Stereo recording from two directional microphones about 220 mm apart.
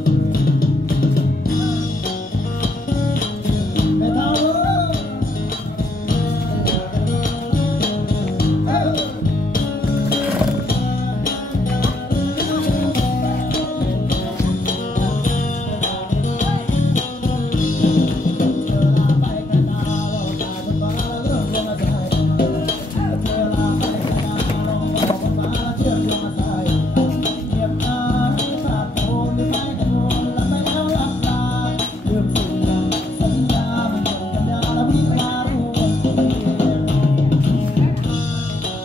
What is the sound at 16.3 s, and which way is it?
Music, 35° left (ahead or behind).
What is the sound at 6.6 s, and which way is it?
Music, 40° left (ahead or behind).